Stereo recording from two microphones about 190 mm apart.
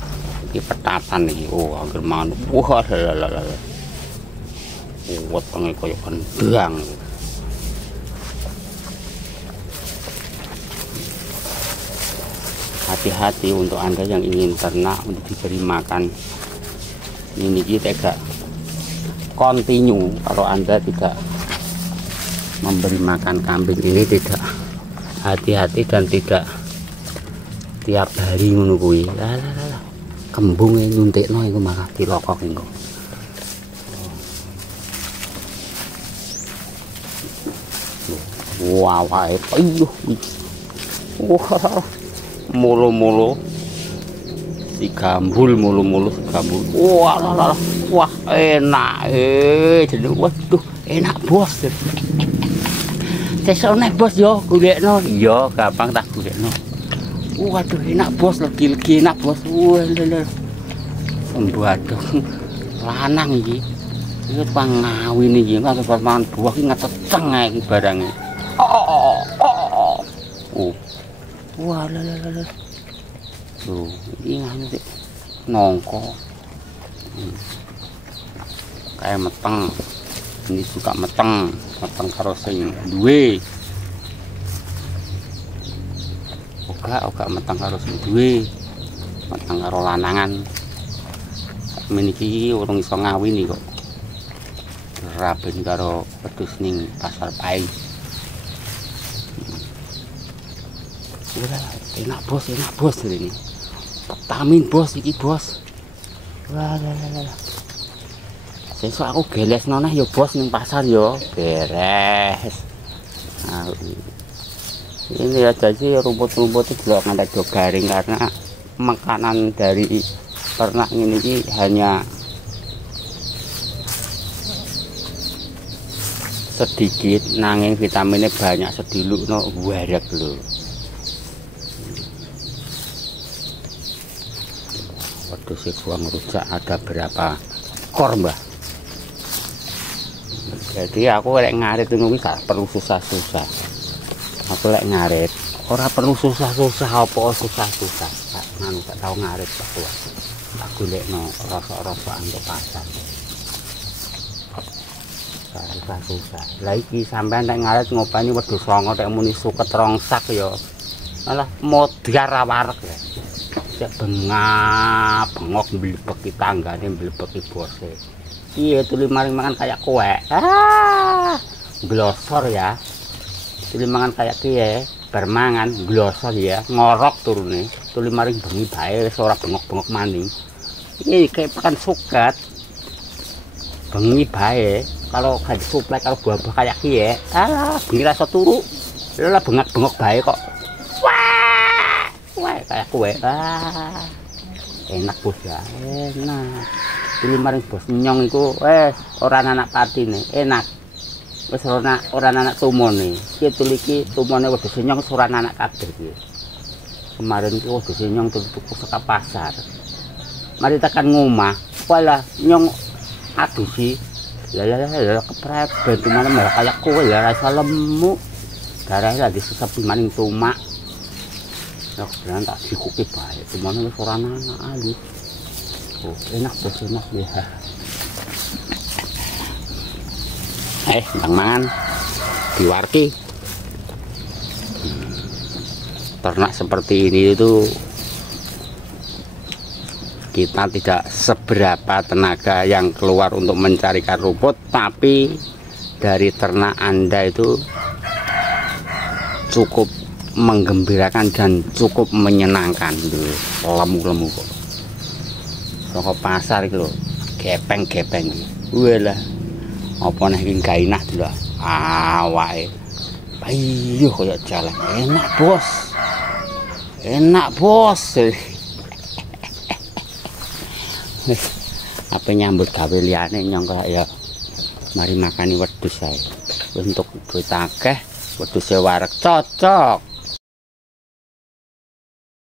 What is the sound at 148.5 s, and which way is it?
Speech, 15° left (ahead or behind).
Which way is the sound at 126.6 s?
5° right (ahead or behind).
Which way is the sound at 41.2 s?
15° right (ahead or behind).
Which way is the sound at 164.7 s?
Centre (ahead or behind).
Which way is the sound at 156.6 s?
15° left (ahead or behind).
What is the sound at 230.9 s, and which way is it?
Speech, 30° left (ahead or behind).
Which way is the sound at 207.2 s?
10° left (ahead or behind).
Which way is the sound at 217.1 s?
10° left (ahead or behind).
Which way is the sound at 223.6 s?
10° left (ahead or behind).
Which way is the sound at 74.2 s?
10° right (ahead or behind).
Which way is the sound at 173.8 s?
5° left (ahead or behind).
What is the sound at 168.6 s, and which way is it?
Speech, 5° left (ahead or behind).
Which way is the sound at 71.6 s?
10° right (ahead or behind).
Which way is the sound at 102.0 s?
Centre (ahead or behind).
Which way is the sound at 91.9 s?
Centre (ahead or behind).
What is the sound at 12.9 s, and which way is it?
Speech, 5° right (ahead or behind).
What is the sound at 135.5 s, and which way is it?
Speech, 5° right (ahead or behind).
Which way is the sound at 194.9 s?
10° left (ahead or behind).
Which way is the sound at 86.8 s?
Centre (ahead or behind).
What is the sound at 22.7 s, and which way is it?
Speech, 15° right (ahead or behind).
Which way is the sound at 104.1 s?
Centre (ahead or behind).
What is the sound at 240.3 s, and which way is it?
Speech, 10° left (ahead or behind).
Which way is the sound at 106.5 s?
10° right (ahead or behind).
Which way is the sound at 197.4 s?
15° left (ahead or behind).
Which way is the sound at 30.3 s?
20° right (ahead or behind).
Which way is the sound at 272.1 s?
35° left (ahead or behind).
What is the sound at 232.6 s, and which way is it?
Speech, 35° left (ahead or behind).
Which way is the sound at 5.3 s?
Centre (ahead or behind).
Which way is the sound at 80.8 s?
Centre (ahead or behind).